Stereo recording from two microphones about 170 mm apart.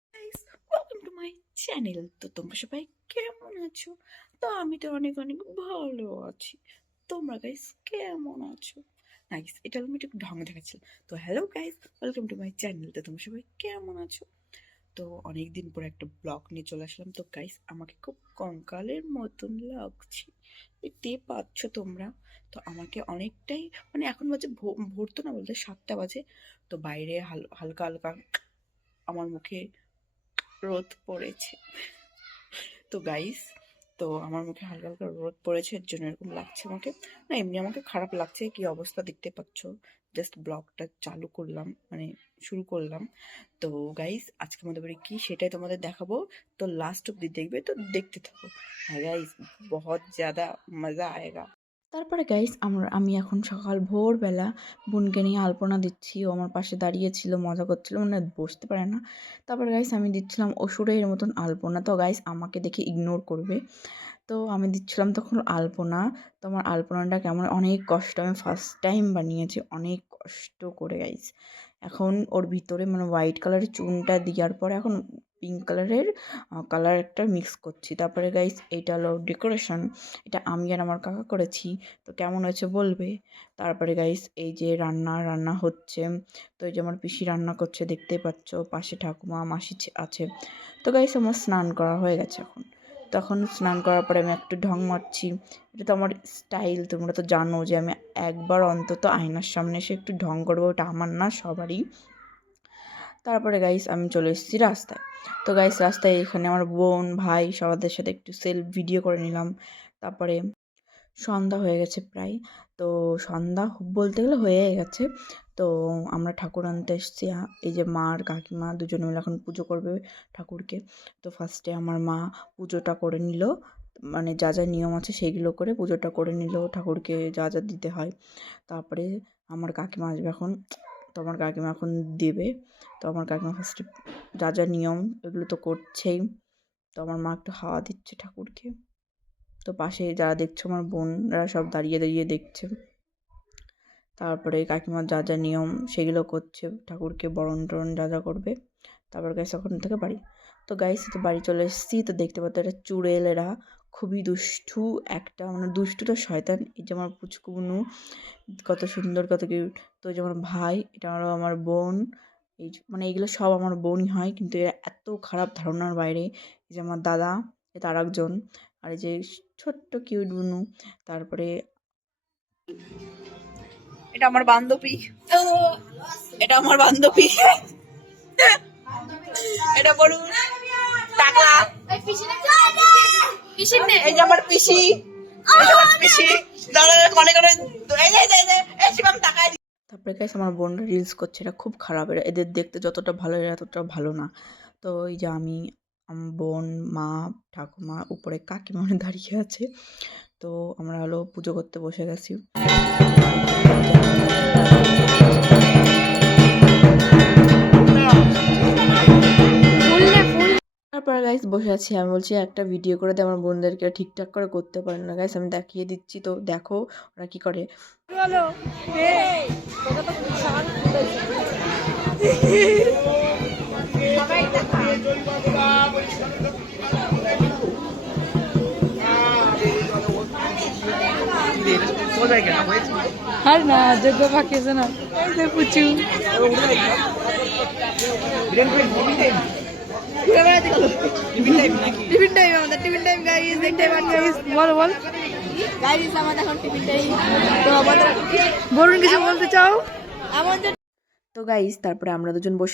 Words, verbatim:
Welcome to my channel. তো তোমরা সবাই কেমন আছো? তো আমি তো অনেক অনেক ভালো আছি। তোমরা গাইস কেমন আছো? নাইস, এটা আমি একটু ঢং দেখাচ্ছিলাম। তো hello guys, welcome to my channel. তো তোমরা সবাই কেমন আছো? তো অনেকদিন পর একটা ব্লগ নিয়ে চলে আসলাম। তো গাইস আমাকে খুব কঙ্কালের মতন লাগছে, দেখতে পাচ্ছ তোমরা। তো আমাকে অনেকটাই মানে এখন বাজে ভোর তো না বলতে সাতটা বাজে। তো বাইরে হালকা হালকা আমার মুখে রোদ পড়েছে। তো গাইস তো আমার মুখে হালকা হালকা রোদ পড়েছে, এর জন্য এরকম লাগছে আমাকে। না এমনি আমাকে খারাপ লাগছে, কি অবস্থা দেখতে পাচ্ছ। জাস্ট ব্লগটা চালু করলাম, মানে শুরু করলাম। তো গাইস আজকে আমাদের বাড়ি কি সেটাই তোমাদের দেখাবো। তো লাস্ট অব্দি দেখবে, তো দেখতে থাকো। হ্যাঁ গাইস বহুত জ্যাদা মজা আয়েগা। তারপরে গাইস আমরা আমি এখন সকাল ভোরবেলা বোনকে নিয়ে আলপনা দিচ্ছি। ও আমার পাশে দাঁড়িয়েছিল, মজা করছিল, মানে বসতে পারে না। তারপরে গাইস আমি দিচ্ছিলাম অসুরের মতন আলপনা। তো গাইস আমাকে দেখে ইগনোর করবে। তো আমি দিচ্ছিলাম তখন আলপনা। তো আমার আলপনাটা কেমন অনেক কষ্ট, আমি ফার্স্ট টাইম বানিয়েছি অনেক কষ্ট করে গাইস। এখন ওর ভিতরে মানে হোয়াইট কালারের চুনটা দেওয়ার পরে এখন পিঙ্ক কালারের কালার একটা মিক্স করছি। তারপরে গাইস এটা হলো ডেকোরেশন, এটা আমি আর আমার কাকা করেছি। তো কেমন হয়েছে বলবে। তারপরে গাইস এই যে রান্না রান্না হচ্ছে। তো এই যে আমার পিসি রান্না করছে, দেখতেই পাচ্ছ। পাশে ঠাকুমা মাসি আছে। তো গাইস আমার স্নান করা হয়ে গেছে এখন। তখন স্নান করার পরে আমি একটু ঢং মারছি, এটা তো আমার স্টাইল। তোমরা তো জানো যে আমি একবার অন্তত আয়নার সামনে এসে একটু ঢং করবো, ওটা আমার না সবারই। তারপরে গাইস আমি চলে এসেছি রাস্তায়। তো গাইস রাস্তায় এখানে আমার বোন ভাই সবাদের সাথে একটু সেলফ ভিডিও করে নিলাম। তারপরে সন্ধ্যা হয়ে গেছে প্রায়। তো সন্ধ্যা বলতে গেলে হয়ে গেছে। তো আমরা ঠাকুর আনতে এসেছি। এই যে মা আর কাকিমা দুজনে মিলে এখন পুজো করবে ঠাকুরকে। তো ফার্স্টে আমার মা পুজোটা করে নিল, মানে যা যা নিয়ম আছে সেইগুলো করে পুজোটা করে নিল, ঠাকুরকে যা যা দিতে হয়। তারপরে আমার কাকিমা আসবে এখন। তো আমার কাকিমা এখন দেবে। তো আমার কাকিমা ফার্স্টে যা যা নিয়ম এগুলো তো করছেই। তো আমার মা একটু হাওয়া দিচ্ছে ঠাকুরকে। তো পাশে যারা দেখছো আমার বোনরা সব দাঁড়িয়ে দাঁড়িয়ে দেখছে। তারপরে কাকিমার যা যা নিয়ম সেগুলো করছে, ঠাকুরকে বরণ টরণ যা যা করবে। তারপর গাইস ওখান থেকে বাড়ি। তো গাইস তো বাড়ি চলে এসেছি। তো দেখতে পাচ্ছ এটা চুড়েলেরা খুবই দুষ্টু একটা, মানে দুষ্টু তো শয়তান। এই যে আমার পুচকুবনু কত সুন্দর কত কিউট। তো এই যে আমার ভাই, এটা হলো আমার বোন। এই মানে এইগুলো সব আমার বোনই হয়, কিন্তু এরা এত খারাপ ধারণার বাইরে। এই যে আমার দাদা, এটা আর একজন। আর এই যে ছোট্ট কিউট বুনু। তারপরে এটা আমার বান্ধবী, এটা আমার বান্ধবী, এটা বলুন টাকলা। এই যে আমার পিসি, পিসি অনেক অনেক। তারপরে গাইস আমার বোনরা রিলস করছে, এটা খুব খারাপ। এরা এদের দেখতে যতটা ভালো এরা ততটা ভালো না। তো এই যে আমি বোন মা ঠাকুমা উপরে কাকিমা দাঁড়িয়ে আছে। তো আমরা হলো পুজো করতে বসে গেছি। তারপর গাইস বসে আছি, আমি বলছি একটা ভিডিও করে দিয়ে আমার বোনদেরকে ঠিকঠাক করে করতে পারেন না গাইস, আমি দেখিয়ে দিচ্ছি। তো দেখো ওরা কি করে। আর না যোগ্য বাকি আছে না, পুচু টিফিন টাইম আমাদের, টিফিন টাইম গাইস দেখতে পান গাইস। বল বল গাইস আমাদের এখন টিফিন টাইম। তো আমাদের বলুন কিছু বলতে চাও আমাদের। তো গাইস তারপরে আমরা দুজন বসে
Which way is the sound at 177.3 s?
25° left (ahead or behind).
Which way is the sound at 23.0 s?
5° left (ahead or behind).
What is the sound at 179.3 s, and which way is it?
A woman's voice, 20° right (ahead or behind).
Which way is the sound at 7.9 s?
5° left (ahead or behind).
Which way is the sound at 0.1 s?
10° left (ahead or behind).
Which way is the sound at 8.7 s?
Centre (ahead or behind).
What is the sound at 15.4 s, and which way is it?
Speech, 5° left (ahead or behind).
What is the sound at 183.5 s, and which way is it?
A child's voice, 30° left (ahead or behind).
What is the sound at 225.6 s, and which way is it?
Speech, 45° left (ahead or behind).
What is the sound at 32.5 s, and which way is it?
Music, 5° left (ahead or behind).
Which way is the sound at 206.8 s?
Centre (ahead or behind).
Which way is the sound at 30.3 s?
Centre (ahead or behind).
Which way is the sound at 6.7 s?
Centre (ahead or behind).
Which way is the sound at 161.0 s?
30° left (ahead or behind).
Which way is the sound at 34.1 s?
10° right (ahead or behind).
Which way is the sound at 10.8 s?
10° left (ahead or behind).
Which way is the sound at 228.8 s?
30° right (ahead or behind).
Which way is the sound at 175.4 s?
45° left (ahead or behind).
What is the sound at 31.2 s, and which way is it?
Speech, 5° left (ahead or behind).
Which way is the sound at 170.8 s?
30° left (ahead or behind).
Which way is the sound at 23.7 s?
10° left (ahead or behind).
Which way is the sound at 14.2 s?
5° left (ahead or behind).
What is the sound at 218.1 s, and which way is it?
Speech, 5° right (ahead or behind).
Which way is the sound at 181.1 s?
10° right (ahead or behind).